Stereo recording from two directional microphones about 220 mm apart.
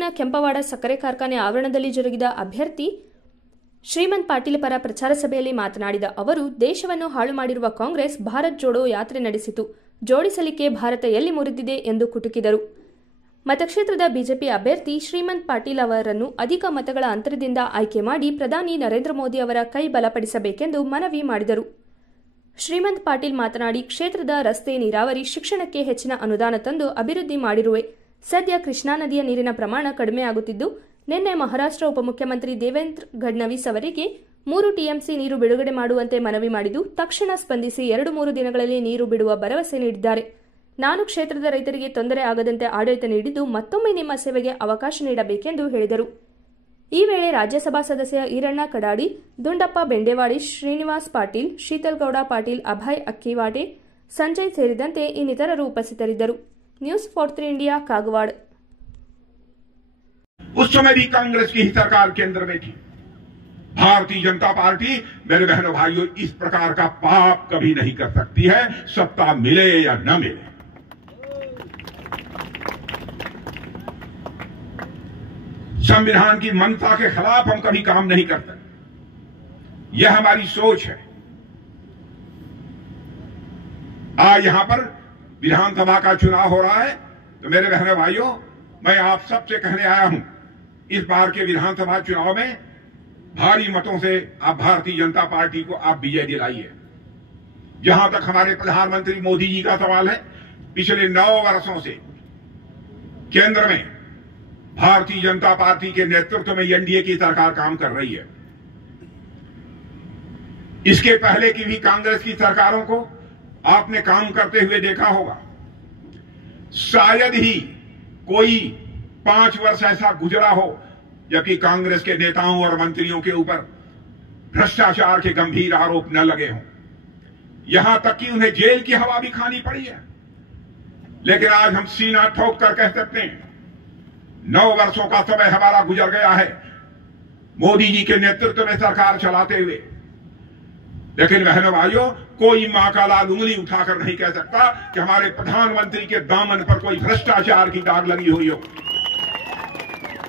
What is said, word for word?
ಕೆಂಪವಾಡ ಸಕ್ಕರೆ ಕಾರ್ಖಾನೆ ಆವರಣದಲ್ಲಿ ಜರುಗಿದ ಅಭ್ಯರ್ಥಿ ಶ್ರೀಮಂತ್ ಪಾಟೀಲ್ ಪರ ಪ್ರಚಾರ ಸಭೆಯಲ್ಲಿ ಮಾತನಾಡಿದ ಅವರು, ದೇಶವನ್ನು ಹಾಳು ಮಾಡಿರುವ ಕಾಂಗ್ರೆಸ್ ಭಾರತ್ ಜೋಡೋ ಯಾತ್ರೆ ನಡೆಸಿತು. ಜೋಡಿಸಲಿಕ್ಕೆ ಭಾರತ ಎಲ್ಲಿ ಮುರಿದಿದೆ ಎಂದು ಕುಟುಕಿದರು. ಮತಕ್ಷೇತ್ರದ ಬಿಜೆಪಿ ಅಭ್ಯರ್ಥಿ ಶ್ರೀಮಂತ್ ಪಾಟೀಲ್ ಅವರನ್ನು ಅಧಿಕ ಮತಗಳ ಅಂತರದಿಂದ ಆಯ್ಕೆ ಮಾಡಿ ಪ್ರಧಾನಿ ನರೇಂದ್ರ ಮೋದಿ ಅವರ ಕೈ ಬಲಪಡಿಸಬೇಕೆಂದು ಮನವಿ ಮಾಡಿದರು. ಶ್ರೀಮಂತ್ ಪಾಟೀಲ್ ಮಾತನಾಡಿ, ಕ್ಷೇತ್ರದ ರಸ್ತೆ, ನೀರಾವರಿ, ಶಿಕ್ಷಣಕ್ಕೆ ಹೆಚ್ಚಿನ ಅನುದಾನ ತಂದು ಅಭಿವೃದ್ಧಿ ಮಾಡಿರುವೆ. ಸದ್ಯ ಕೃಷ್ಣಾ ನದಿಯ ನೀರಿನ ಪ್ರಮಾಣ ಕಡಿಮೆಯಾಗುತ್ತಿದ್ದು, ನಿನ್ನೆ ಮಹಾರಾಷ್ಟ್ರ ಉಪಮುಖ್ಯಮಂತ್ರಿ ದೇವೇಂದ್ರ ಫಡ್ನವೀಸ್ ಅವರಿಗೆ ಮೂರು ಟಿಎಂಸಿ ನೀರು ಬಿಡುಗಡೆ ಮಾಡುವಂತೆ ಮನವಿ ಮಾಡಿದ್ದು, ತಕ್ಷಣ ಸ್ಪಂದಿಸಿ ಎರಡು ಮೂರು ದಿನಗಳಲ್ಲಿ ನೀರು ಬಿಡುವ ಭರವಸೆ ನೀಡಿದ್ದಾರೆ. ನಾನು ಕ್ಷೇತ್ರದ ರೈತರಿಗೆ ತೊಂದರೆ ಆಗದಂತೆ ಆಡಳಿತ ನೀಡಿದ್ದು, ಮತ್ತೊಮ್ಮೆ ನಿಮ್ಮ ಸೇವೆಗೆ ಅವಕಾಶ ನೀಡಬೇಕೆಂದು ಹೇಳಿದರು. ಈ ವೇಳೆ ರಾಜ್ಯಸಭಾ ಸದಸ್ಯ ಈರಣ್ಣ ಕಡಾಡಿ, ದುಂಡಪ್ಪ ಬೆಂಡೆವಾಡಿ, ಶ್ರೀನಿವಾಸ್ ಪಾಟೀಲ್, ಶೀತಲ್ಗೌಡ ಪಾಟೀಲ್, ಅಭಯ್ ಅಕ್ಕಿವಾಟೆ, ಸಂಜಯ್ ಸೇರಿದಂತೆ ಇನ್ನಿತರರು ಉಪಸ್ಥಿತರಿದ್ದರು. News forty three India कागवाड़। उस समय भी कांग्रेस की ही सरकार केंद्र में थी। भारतीय जनता पार्टी, मेरे बहनों भाइयों, इस प्रकार का पाप कभी नहीं कर सकती है, सत्ता मिले या न मिले। संविधान की मंशा के खिलाफ हम कभी काम नहीं करते, यह हमारी सोच है। आज यहां पर विधानसभा का चुनाव हो रहा है, तो मेरे बहनों भाइयों, मैं आप सबसे कहने आया हूं, इस बार के विधानसभा चुनाव में भारी मतों से आप भारतीय जनता पार्टी को आप विजय दिलाइए। जहां तक हमारे प्रधानमंत्री मोदी जी का सवाल है, पिछले नौ वर्षों से केंद्र में भारतीय जनता पार्टी के नेतृत्व में एनडीए की सरकार काम कर रही है। इसके पहले की भी कांग्रेस की सरकारों को आपने काम करते हुए देखा होगा। शायद ही कोई पांच वर्ष ऐसा गुजरा हो जबकि कांग्रेस के नेताओं और मंत्रियों के ऊपर भ्रष्टाचार के गंभीर आरोप न लगे हों, यहां तक कि उन्हें जेल की हवा भी खानी पड़ी है। लेकिन आज हम सीना ठोक कर कह सकते हैं, नौ वर्षों का समय हमारा गुजर गया है मोदी जी के नेतृत्व में सरकार चलाते हुए। लेकिन बहनों भाइयों, कोई मां का लाल उंगली उठाकर नहीं कह सकता कि हमारे प्रधानमंत्री के दामन पर कोई भ्रष्टाचार की दाग लगी हुई हो।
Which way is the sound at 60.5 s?
45° right (ahead or behind).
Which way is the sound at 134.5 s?
45° right (ahead or behind).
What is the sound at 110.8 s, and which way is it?
A man's voice, 45° right (ahead or behind).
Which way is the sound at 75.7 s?
45° right (ahead or behind).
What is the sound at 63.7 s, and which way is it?
A man's voice, 45° right (ahead or behind).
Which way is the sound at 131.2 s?
45° right (ahead or behind).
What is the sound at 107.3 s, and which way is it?
A man's voice, 45° right (ahead or behind).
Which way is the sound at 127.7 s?
45° right (ahead or behind).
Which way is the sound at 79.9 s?
45° right (ahead or behind).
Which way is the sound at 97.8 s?
45° right (ahead or behind).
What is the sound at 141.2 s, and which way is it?
A man's voice, 45° right (ahead or behind).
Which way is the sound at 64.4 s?
45° right (ahead or behind).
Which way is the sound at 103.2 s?
45° right (ahead or behind).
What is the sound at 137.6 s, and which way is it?
A man's voice, 45° right (ahead or behind).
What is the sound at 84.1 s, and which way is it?
A man's voice, 45° right (ahead or behind).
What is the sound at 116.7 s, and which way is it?
A man's voice, 45° right (ahead or behind).